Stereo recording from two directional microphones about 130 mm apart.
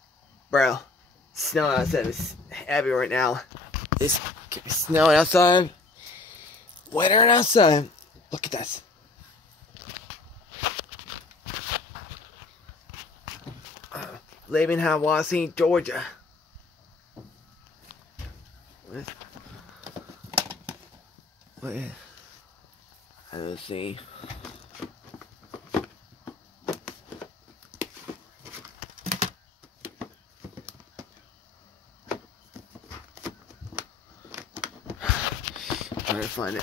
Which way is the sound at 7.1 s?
35° left (ahead or behind).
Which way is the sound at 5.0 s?
5° right (ahead or behind).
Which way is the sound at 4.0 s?
20° right (ahead or behind).